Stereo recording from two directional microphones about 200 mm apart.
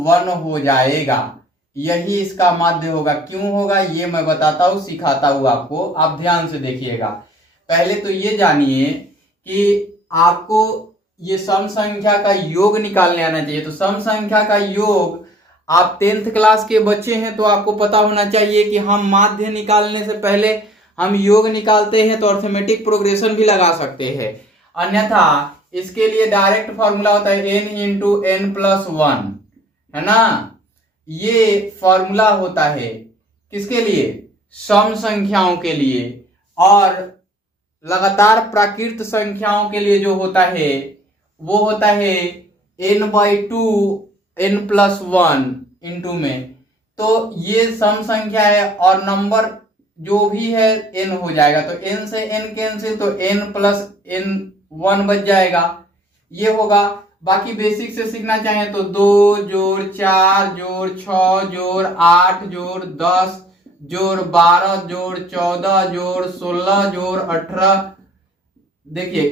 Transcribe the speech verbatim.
वर्ण हो जाएगा। यही इसका माध्य होगा। क्यों होगा ये मैं बताता हूँ, सिखाता हूँ आपको। आप ध्यान से देखिएगा। पहले तो ये जानिए कि आपको ये सम संख्या का योग निकालने आना चाहिए। तो सम संख्या का योग आप टेंथ क्लास के बच्चे हैं तो आपको पता होना चाहिए कि हम माध्य निकालने से पहले हम योग निकालते हैं तो अर्थमेटिक प्रोग्रेशन भी लगा सकते हैं। अन्यथा इसके लिए डायरेक्ट फॉर्मूला होता है N into N plus one, है ना। ये फॉर्मूला होता है किसके लिए? सम संख्याओं के लिए। और लगातार प्राकृत संख्याओं के लिए जो होता है वो होता है N by two N plus one into में। तो ये सम संख्या है और नंबर जो भी है एन हो जाएगा। तो एन से एन कैंसिल, तो एन प्लस एन वन बच जाएगा, ये होगा। बाकी बेसिक से सीखना चाहें तो दो जोड़ चार जोड़ छ जोड़ आठ जोड़ दस जोड़ बारह जोड़ चौदह जोड़ सोलह जोड़ अठारह, देखिए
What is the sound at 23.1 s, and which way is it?
Speech, 30° left (ahead or behind).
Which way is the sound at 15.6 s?
15° left (ahead or behind).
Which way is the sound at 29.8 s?
10° left (ahead or behind).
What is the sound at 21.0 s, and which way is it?
Speech, 15° left (ahead or behind).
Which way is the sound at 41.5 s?
10° left (ahead or behind).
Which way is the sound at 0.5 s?
15° left (ahead or behind).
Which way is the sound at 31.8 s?
10° left (ahead or behind).